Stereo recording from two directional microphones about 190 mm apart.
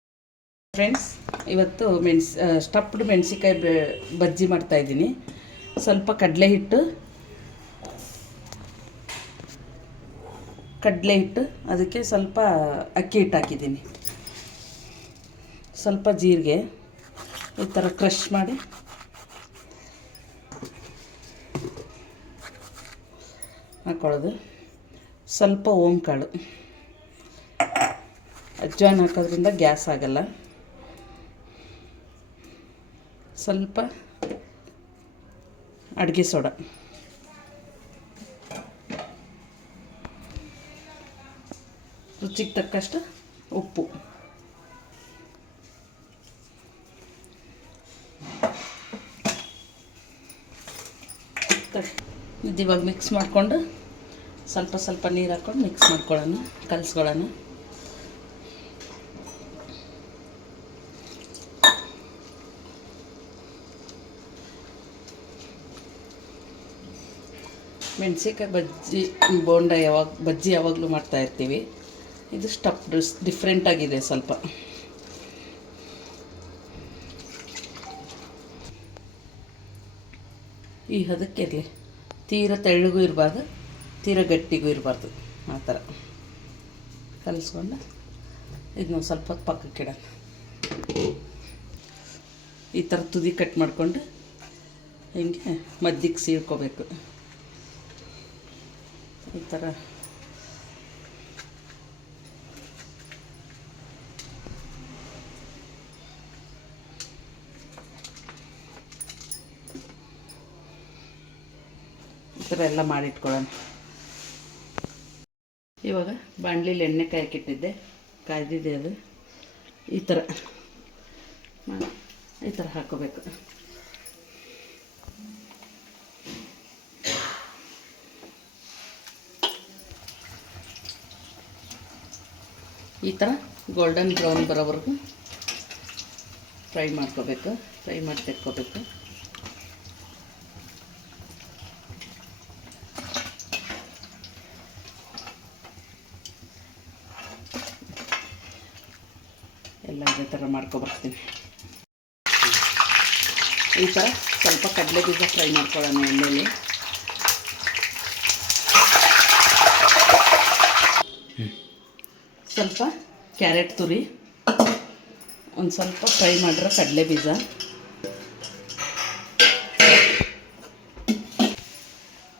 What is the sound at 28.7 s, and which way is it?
Speech, 55° left (ahead or behind).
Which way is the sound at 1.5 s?
50° left (ahead or behind).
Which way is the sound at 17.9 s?
45° left (ahead or behind).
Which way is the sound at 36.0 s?
50° left (ahead or behind).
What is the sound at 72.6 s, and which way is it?
Speech, 40° left (ahead or behind).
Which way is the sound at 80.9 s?
45° left (ahead or behind).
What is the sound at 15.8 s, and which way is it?
Speech, 50° left (ahead or behind).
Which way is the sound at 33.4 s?
50° left (ahead or behind).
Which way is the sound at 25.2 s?
55° left (ahead or behind).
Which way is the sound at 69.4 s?
30° left (ahead or behind).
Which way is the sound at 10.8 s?
45° left (ahead or behind).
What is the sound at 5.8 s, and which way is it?
Speech, 55° left (ahead or behind).